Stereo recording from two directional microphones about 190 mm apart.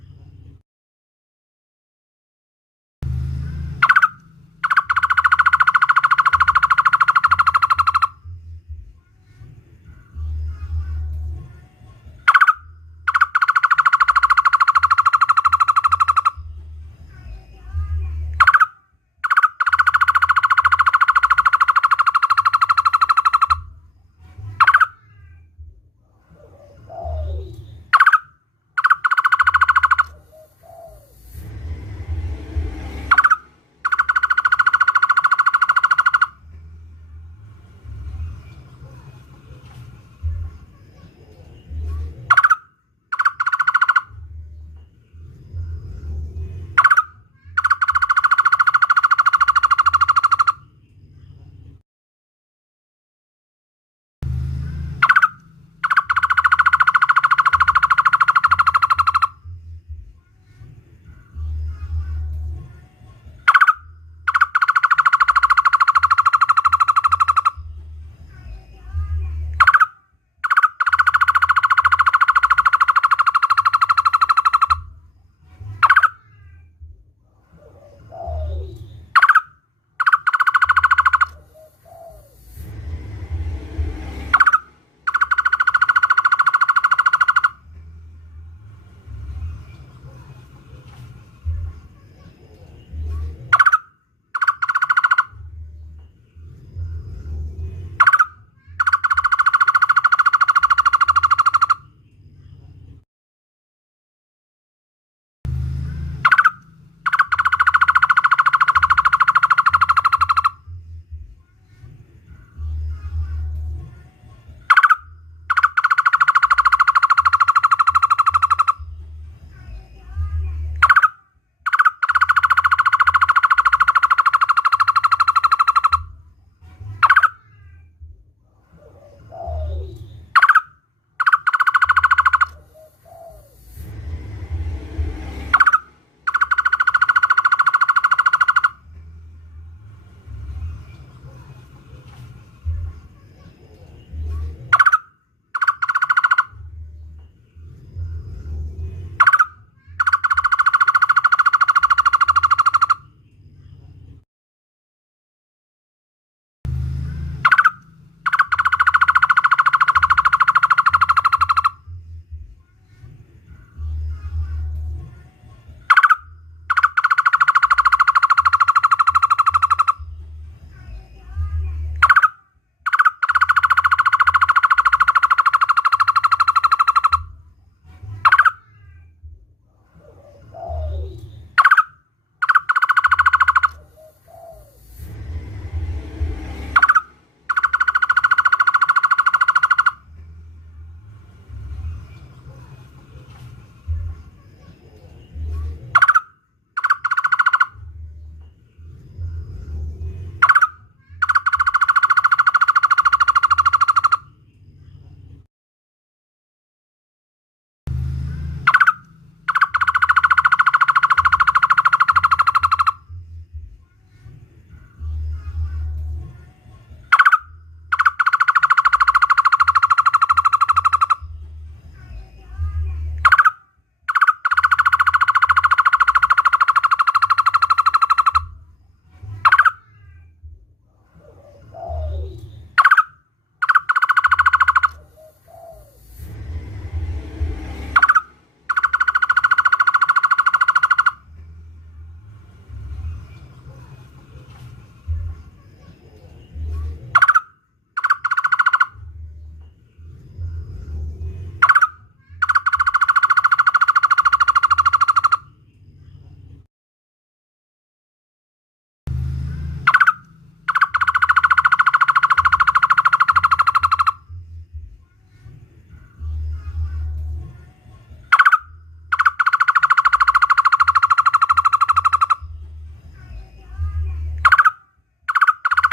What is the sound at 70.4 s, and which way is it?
Bird, 10° right (ahead or behind).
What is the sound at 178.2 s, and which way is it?
Turkey, 10° right (ahead or behind).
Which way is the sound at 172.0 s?
10° right (ahead or behind).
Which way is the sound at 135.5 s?
20° right (ahead or behind).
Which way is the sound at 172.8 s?
10° right (ahead or behind).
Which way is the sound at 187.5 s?
20° right (ahead or behind).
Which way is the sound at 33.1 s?
20° right (ahead or behind).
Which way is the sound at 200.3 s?
20° right (ahead or behind).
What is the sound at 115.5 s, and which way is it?
Bird, 5° right (ahead or behind).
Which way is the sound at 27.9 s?
10° right (ahead or behind).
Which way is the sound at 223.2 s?
10° right (ahead or behind).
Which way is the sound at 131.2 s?
10° right (ahead or behind).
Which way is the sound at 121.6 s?
10° right (ahead or behind).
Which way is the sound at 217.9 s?
5° right (ahead or behind).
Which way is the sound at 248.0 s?
20° right (ahead or behind).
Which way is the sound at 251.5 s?
20° right (ahead or behind).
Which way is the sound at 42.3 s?
20° right (ahead or behind).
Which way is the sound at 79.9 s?
10° right (ahead or behind).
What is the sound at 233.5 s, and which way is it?
Bird, 10° right (ahead or behind).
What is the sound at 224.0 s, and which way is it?
Bird, 10° right (ahead or behind).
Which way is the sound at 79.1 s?
5° right (ahead or behind).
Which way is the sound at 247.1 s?
20° right (ahead or behind).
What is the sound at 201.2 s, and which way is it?
Bird, 20° right (ahead or behind).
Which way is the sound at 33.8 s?
20° right (ahead or behind).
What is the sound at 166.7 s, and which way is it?
Bird, 5° right (ahead or behind).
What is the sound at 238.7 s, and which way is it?
Bird, 20° right (ahead or behind).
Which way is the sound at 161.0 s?
10° right (ahead or behind).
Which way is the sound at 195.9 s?
20° right (ahead or behind).